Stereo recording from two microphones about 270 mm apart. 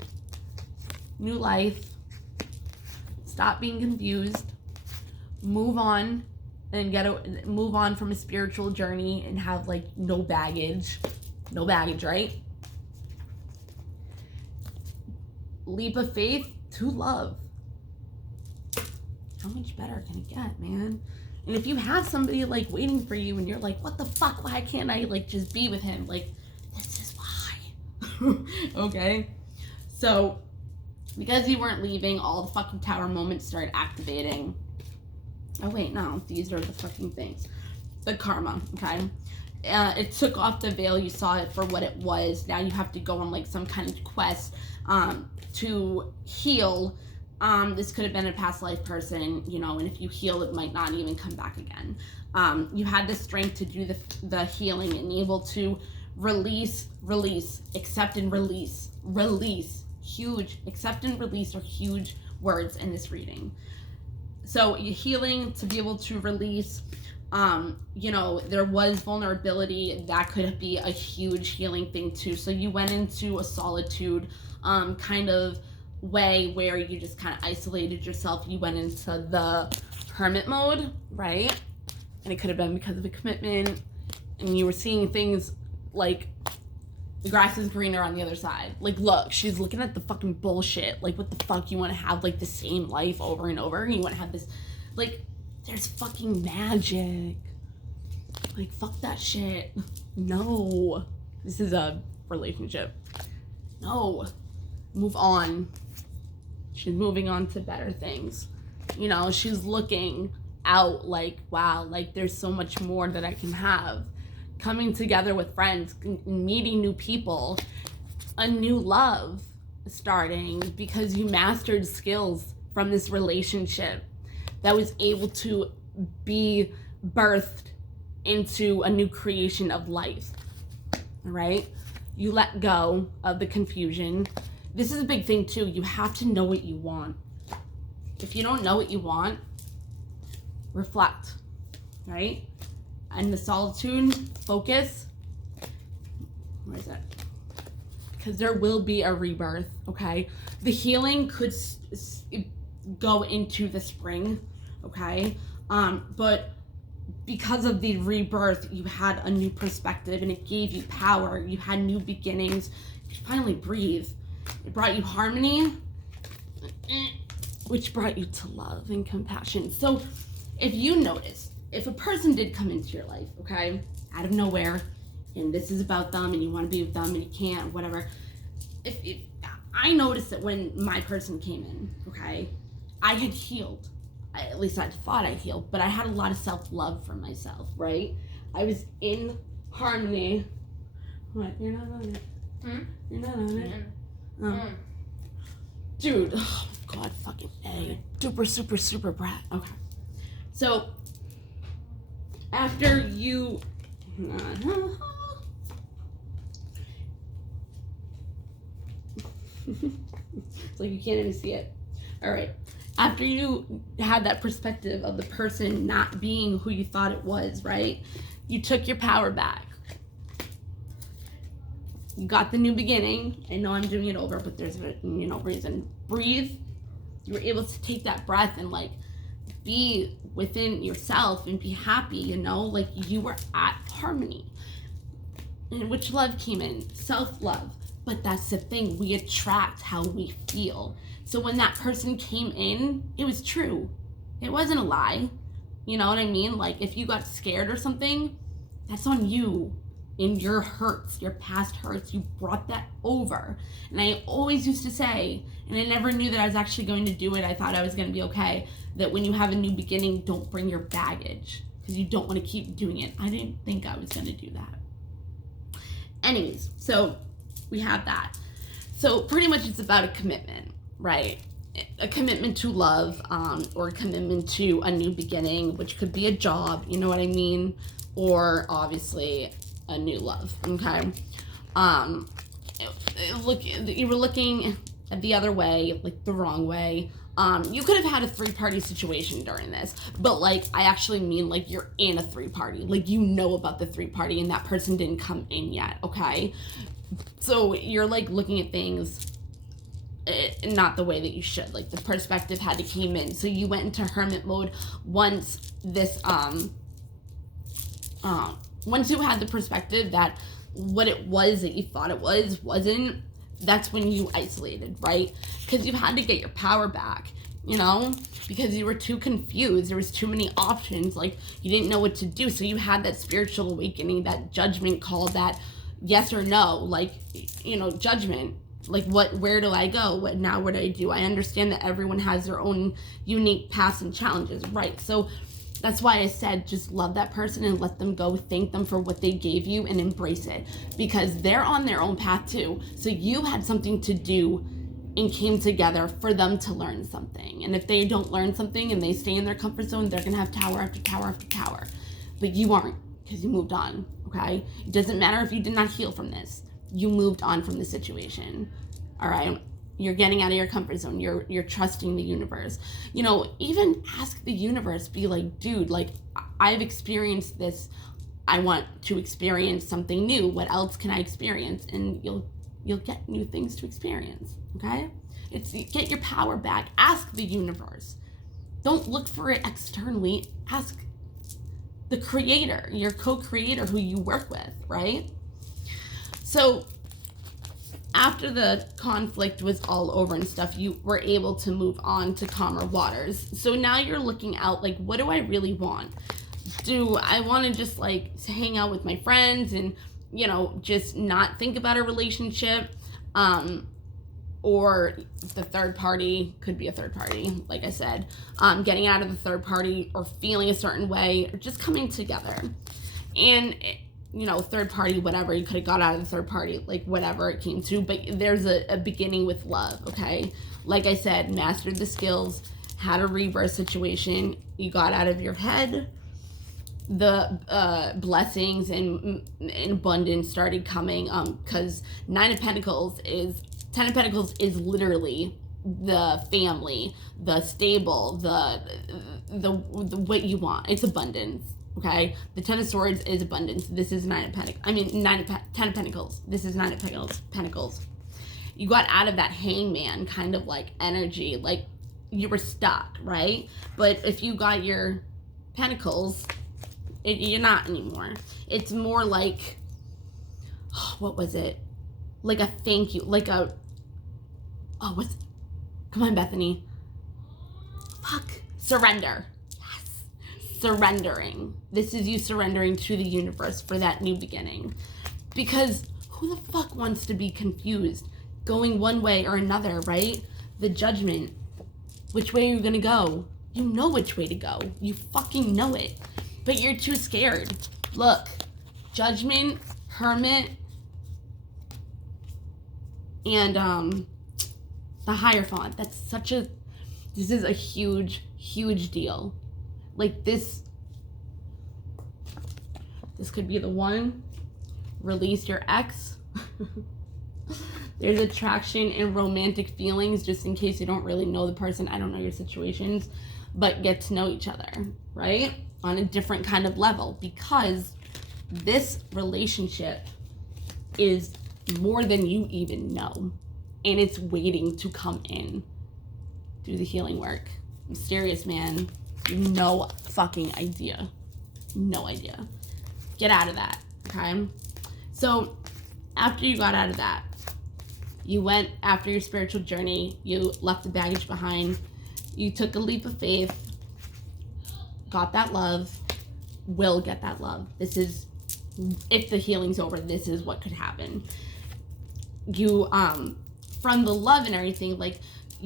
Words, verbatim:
new life, stop being confused, move on, and get a move on from a spiritual journey and have like no baggage, no baggage, right? Leap of faith to love. How much better can it get, man? And if you have somebody like waiting for you and you're like, what the fuck, why can't I like just be with him? Like, this is why. Okay? So, because you weren't leaving, all the fucking tower moments started activating. Oh wait, no, these are the fucking things. The karma, okay? Uh, it took off the veil, you saw it for what it was. Now you have to go on like some kind of quest um, to heal. Um, this could have been a past life person, you know, and if you heal, it might not even come back again. Um, you had the strength to do the, the healing and able to release, release, accept and release, release. Huge, accept and release are huge words in this reading. So you're healing to be able to release, um, you know, there was vulnerability. That could be a huge healing thing too. So you went into a solitude um, kind of way where you just kind of isolated yourself. You went into the hermit mode, right? And it could have been because of a commitment, and you were seeing things like the grass is greener on the other side. Like, look, she's looking at the fucking bullshit. Like, what the fuck? You want to have like the same life over and over? You want to have this, like, there's fucking magic. Like, fuck that shit. No, this is a relationship. No, move on. She's moving on to better things. You know, she's looking out like, wow, like there's so much more that I can have. Coming together with friends, meeting new people, a new love starting because you mastered skills from this relationship that was able to be birthed into a new creation of life. All right? You let go of the confusion. This is a big thing too. You have to know what you want. If you don't know what you want, reflect, right? And the solitude, focus. Where is that? Because there will be a rebirth, okay? The healing could s- s- go into the spring, okay? Um, but because of the rebirth, you had a new perspective and it gave you power. You had new beginnings. You could finally breathe. It brought you harmony, which brought you to love and compassion. So if you notice, if a person did come into your life, okay, out of nowhere, and this is about them and you want to be with them and you can't, whatever. If, if I noticed that when my person came in, okay, I had healed. I, at least I thought I healed, but I had a lot of self-love for myself, right? I was in harmony. What? You're not on it. Hmm? You're not on it. Oh. Mm. Dude, oh God, fucking A. Super, super, super brat. Okay. So, after you... It's like you can't even see it. All right. After you had that perspective of the person not being who you thought it was, right? You took your power back. You got the new beginning. I know I'm doing it over, but there's a, you know, reason. Breathe. You were able to take that breath and like be within yourself and be happy, you know, like you were at harmony. In which love came in, self-love. But that's the thing, we attract how we feel. So when that person came in, it was true. It wasn't a lie. You know what I mean? Like if you got scared or something, that's on you. In your hurts, your past hurts, you brought that over. And I always used to say, and I never knew that I was actually going to do it, I thought I was going to be okay, that when you have a new beginning, don't bring your baggage, because you don't want to keep doing it. I didn't think I was going to do that. Anyways, so we have that. So pretty much it's about a commitment, right? A commitment to love, um, or a commitment to a new beginning, which could be a job, you know what I mean? Or obviously a new love, okay? Um, look, you were looking the other way, like the wrong way. Um, you could have had a three-party situation during this, but, like, I actually mean, like, you're in a three-party. Like, you know about the three-party, and that person didn't come in yet, okay? So you're, like, looking at things uh, not the way that you should. Like, the perspective had to came in. So you went into hermit mode once this, um, uh, once you had the perspective that what it was that you thought it was wasn't, that's when you isolated, right? Because you had to get your power back, you know? Because you were too confused. There was too many options. Like, you didn't know what to do. So you had that spiritual awakening, that judgment call, that yes or no, like, you know, judgment. Like, what, where do I go? What now, what do I do? I understand that everyone has their own unique paths and challenges, right? So that's why I said just love that person and let them go. Thank them for what they gave you and embrace it, because they're on their own path too. So you had something to do and came together for them to learn something. And if they don't learn something and they stay in their comfort zone, they're going to have tower after tower after tower. But you aren't, because you moved on, okay? It doesn't matter if you did not heal from this. You moved on from the situation, all right? You're getting out of your comfort zone. You're you're trusting the universe. You know, even ask the universe, be like, dude, like, I've experienced this. I want to experience something new. What else can I experience? And you'll you'll get new things to experience, okay? It's get your power back. Ask the universe. Don't look for it externally. Ask the creator, your co-creator who you work with, right? So after the conflict was all over and stuff, you were able to move on to calmer waters. So now you're looking out, like, what do I really want? Do I want to just, like, hang out with my friends and, you know, just not think about a relationship? Um, or the third party could be a third party, like I said. Um, getting out of the third party or feeling a certain way or just coming together. And it, you know, third party, whatever, you could have got out of the third party, like, whatever it came to, but there's a, a beginning with love, okay? Like I said, mastered the skills, had a rebirth situation, you got out of your head, the uh, blessings and, and abundance started coming, um, because Nine of Pentacles is, Ten of Pentacles is literally the family, the stable, the, the, the what you want. It's abundance. Okay, the Ten of Swords is abundance. This is Nine of Pentacles. I mean, nine of Pe- Ten of Pentacles. This is Nine of Pentacles. Pentacles. You got out of that hangman kind of like energy, like you were stuck, right? But if you got your Pentacles, it, you're not anymore. It's more like, oh, what was it? Like a thank you, like a, oh, what's, come on, Bethany. Fuck, surrender. Surrendering. This is you surrendering to the universe for that new beginning. Because who the fuck wants to be confused? Going one way or another, right? The judgment. Which way are you gonna go? You know which way to go. You fucking know it. But you're too scared. Look. Judgment, Hermit, and um, the Hierophant. That's such a, this is a huge, huge deal. Like this, this could be the one. Release your ex. There's attraction and romantic feelings, just in case you don't really know the person. I don't know your situations, but get to know each other, right? On a different kind of level, because this relationship is more than you even know, and it's waiting to come in. Do the healing work. Mysterious man. No fucking idea. No idea. Get out of that, okay? So after you got out of that, you went after your spiritual journey, you left the baggage behind, you took a leap of faith, got that love, will get that love. This is, if the healing's over, this is what could happen. You, um, from the love and everything, like,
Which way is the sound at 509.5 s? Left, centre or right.
Centre.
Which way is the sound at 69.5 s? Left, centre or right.
Centre.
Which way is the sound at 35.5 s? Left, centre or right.
Centre.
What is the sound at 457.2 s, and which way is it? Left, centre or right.
A woman's voice, centre.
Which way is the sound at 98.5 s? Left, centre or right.
Centre.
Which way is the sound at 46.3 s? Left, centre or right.
Centre.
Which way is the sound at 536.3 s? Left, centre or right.
Centre.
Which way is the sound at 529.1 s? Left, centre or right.
Centre.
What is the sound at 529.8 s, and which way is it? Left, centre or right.
Speech, centre.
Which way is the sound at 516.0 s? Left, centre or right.
Centre.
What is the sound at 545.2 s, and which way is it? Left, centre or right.
Speech, centre.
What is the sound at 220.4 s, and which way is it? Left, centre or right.
Scissors, centre.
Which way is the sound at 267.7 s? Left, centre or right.
Centre.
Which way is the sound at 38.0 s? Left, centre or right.
Centre.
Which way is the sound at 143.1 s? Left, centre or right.
Centre.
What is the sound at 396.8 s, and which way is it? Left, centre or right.
A woman's voice, centre.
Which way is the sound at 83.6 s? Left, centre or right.
Centre.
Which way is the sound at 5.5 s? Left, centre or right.
Centre.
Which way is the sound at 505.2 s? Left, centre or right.
Centre.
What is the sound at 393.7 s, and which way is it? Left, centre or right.
A woman's voice, centre.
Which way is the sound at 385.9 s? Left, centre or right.
Centre.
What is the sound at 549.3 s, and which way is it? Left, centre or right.
Speech, centre.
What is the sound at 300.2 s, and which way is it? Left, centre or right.
Speech, centre.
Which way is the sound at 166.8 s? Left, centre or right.
Centre.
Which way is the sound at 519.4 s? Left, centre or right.
Centre.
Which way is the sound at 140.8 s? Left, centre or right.
Centre.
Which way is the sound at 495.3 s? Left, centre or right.
Centre.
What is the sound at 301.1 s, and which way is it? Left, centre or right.
Speech, centre.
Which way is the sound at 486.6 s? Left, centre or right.
Centre.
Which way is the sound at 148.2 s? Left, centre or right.
Centre.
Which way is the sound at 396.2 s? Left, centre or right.
Centre.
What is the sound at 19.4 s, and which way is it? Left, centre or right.
Speech, centre.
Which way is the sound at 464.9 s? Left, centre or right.
Centre.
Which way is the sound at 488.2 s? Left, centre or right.
Centre.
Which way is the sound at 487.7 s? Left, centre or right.
Centre.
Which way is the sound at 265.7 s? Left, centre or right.
Centre.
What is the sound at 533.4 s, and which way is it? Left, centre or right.
Speech, centre.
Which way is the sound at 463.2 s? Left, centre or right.
Centre.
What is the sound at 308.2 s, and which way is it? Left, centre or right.
Speech, centre.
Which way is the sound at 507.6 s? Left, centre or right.
Centre.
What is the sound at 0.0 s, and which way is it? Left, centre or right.
Biting, centre.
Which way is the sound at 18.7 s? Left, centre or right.
Centre.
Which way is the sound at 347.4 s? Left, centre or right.
Centre.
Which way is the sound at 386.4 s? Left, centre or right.
Centre.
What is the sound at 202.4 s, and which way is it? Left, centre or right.
Speech, centre.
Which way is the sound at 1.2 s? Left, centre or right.
Centre.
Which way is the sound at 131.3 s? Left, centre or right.
Centre.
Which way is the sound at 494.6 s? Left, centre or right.
Centre.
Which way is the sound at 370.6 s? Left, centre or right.
Centre.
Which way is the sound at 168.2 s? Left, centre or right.
Centre.